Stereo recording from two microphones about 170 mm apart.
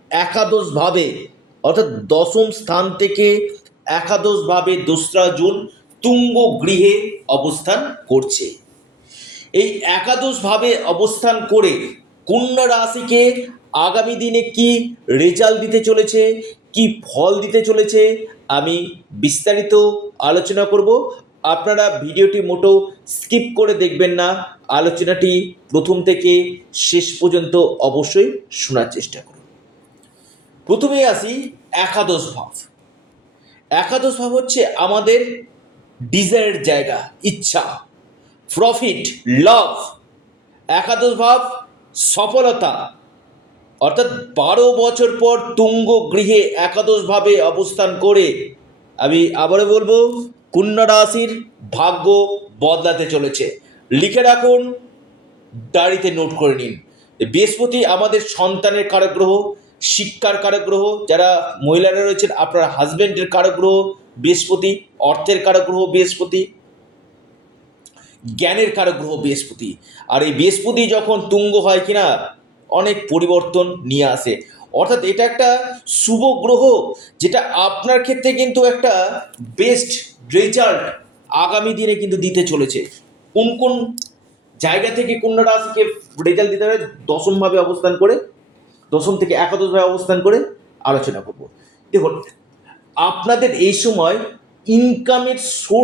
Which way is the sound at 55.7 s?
35° right (ahead or behind).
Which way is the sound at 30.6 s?
30° right (ahead or behind).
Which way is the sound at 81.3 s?
35° right (ahead or behind).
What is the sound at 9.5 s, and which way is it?
A man's voice, 30° right (ahead or behind).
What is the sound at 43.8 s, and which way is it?
Speech, 35° right (ahead or behind).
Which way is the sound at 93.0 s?
25° right (ahead or behind).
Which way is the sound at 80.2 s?
45° right (ahead or behind).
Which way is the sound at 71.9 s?
35° right (ahead or behind).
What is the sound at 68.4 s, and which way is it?
A man's voice, 35° right (ahead or behind).